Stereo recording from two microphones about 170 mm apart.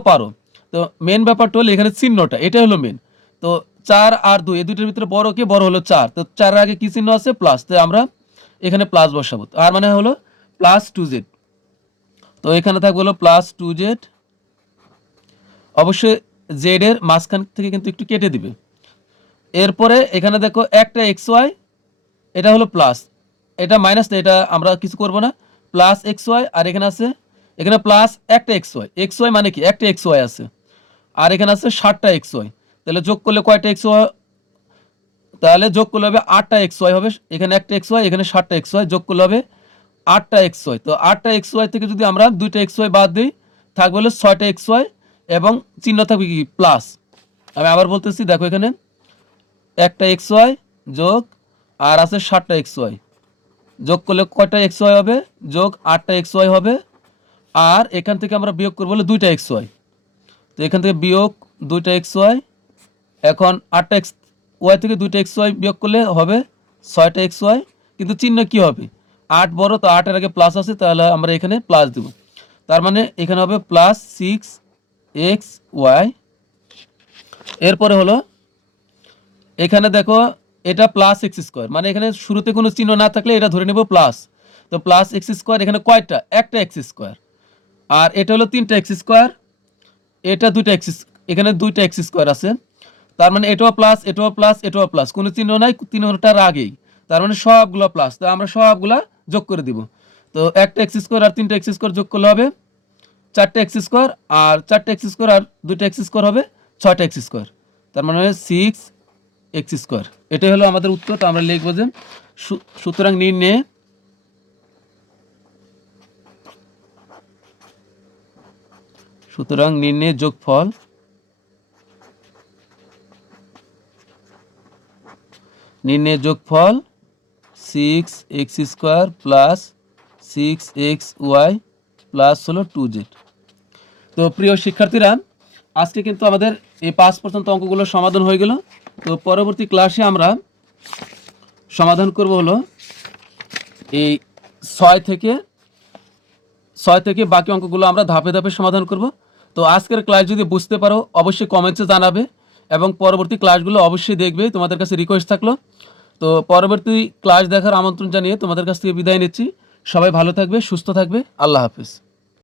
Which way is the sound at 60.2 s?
40° left (ahead or behind).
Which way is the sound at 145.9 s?
35° left (ahead or behind).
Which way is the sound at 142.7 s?
70° left (ahead or behind).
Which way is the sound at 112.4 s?
40° left (ahead or behind).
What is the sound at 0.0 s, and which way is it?
A man's voice, 40° left (ahead or behind).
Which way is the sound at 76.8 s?
45° left (ahead or behind).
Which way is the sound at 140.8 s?
40° left (ahead or behind).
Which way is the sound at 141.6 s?
45° left (ahead or behind).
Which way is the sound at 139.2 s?
45° left (ahead or behind).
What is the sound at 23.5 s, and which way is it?
Speech, 40° left (ahead or behind).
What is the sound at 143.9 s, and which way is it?
Speech, 40° left (ahead or behind).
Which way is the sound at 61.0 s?
40° left (ahead or behind).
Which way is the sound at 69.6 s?
40° left (ahead or behind).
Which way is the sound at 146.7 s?
35° left (ahead or behind).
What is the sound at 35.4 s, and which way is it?
Speech, 40° left (ahead or behind).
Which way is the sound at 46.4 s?
40° left (ahead or behind).